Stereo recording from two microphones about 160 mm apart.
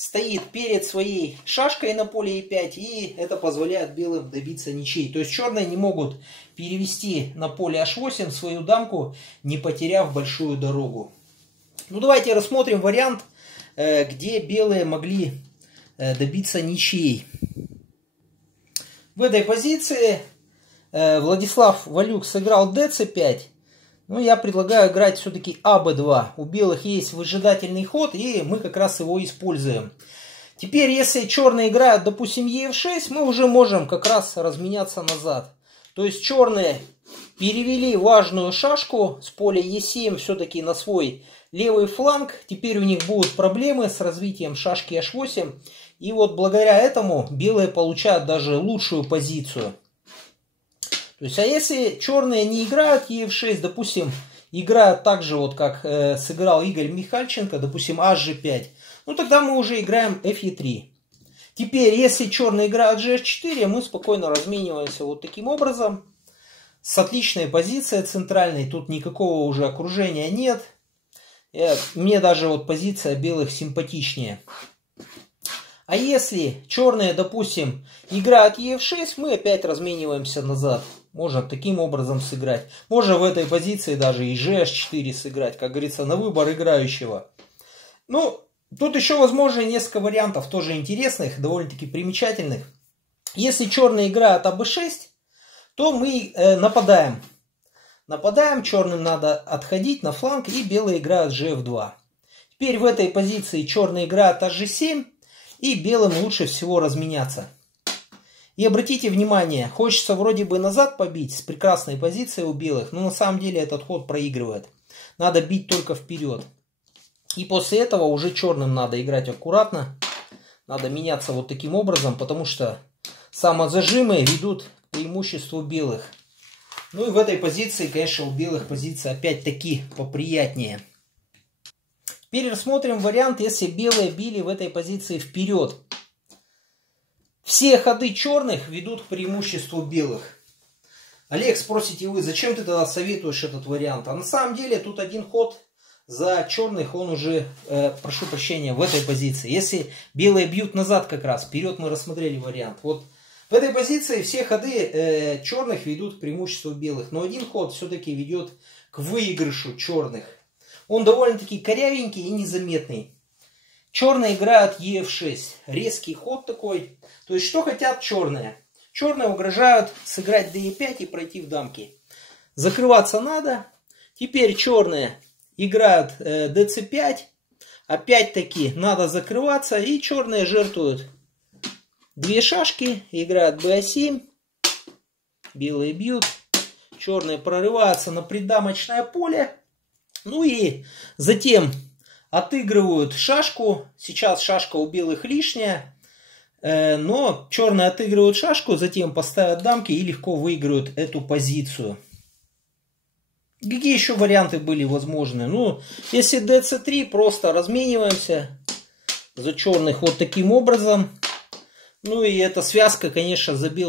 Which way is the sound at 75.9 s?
40° left (ahead or behind).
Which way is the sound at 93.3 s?
35° left (ahead or behind).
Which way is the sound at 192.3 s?
55° left (ahead or behind).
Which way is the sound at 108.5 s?
50° left (ahead or behind).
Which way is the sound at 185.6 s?
50° left (ahead or behind).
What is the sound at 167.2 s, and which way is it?
Speech, 65° left (ahead or behind).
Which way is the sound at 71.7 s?
40° left (ahead or behind).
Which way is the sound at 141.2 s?
50° left (ahead or behind).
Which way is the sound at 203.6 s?
60° left (ahead or behind).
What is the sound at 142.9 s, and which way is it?
Speech, 50° left (ahead or behind).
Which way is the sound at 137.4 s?
40° left (ahead or behind).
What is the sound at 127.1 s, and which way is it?
Speech, 45° left (ahead or behind).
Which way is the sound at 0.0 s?
45° left (ahead or behind).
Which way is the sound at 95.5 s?
45° left (ahead or behind).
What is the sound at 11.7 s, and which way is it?
Speech, 45° left (ahead or behind).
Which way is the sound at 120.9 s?
35° left (ahead or behind).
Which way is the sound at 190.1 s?
50° left (ahead or behind).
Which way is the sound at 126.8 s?
20° left (ahead or behind).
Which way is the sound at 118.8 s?
35° left (ahead or behind).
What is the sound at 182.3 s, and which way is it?
Speech, 45° left (ahead or behind).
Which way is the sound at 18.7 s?
60° left (ahead or behind).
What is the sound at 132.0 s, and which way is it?
Speech, 50° left (ahead or behind).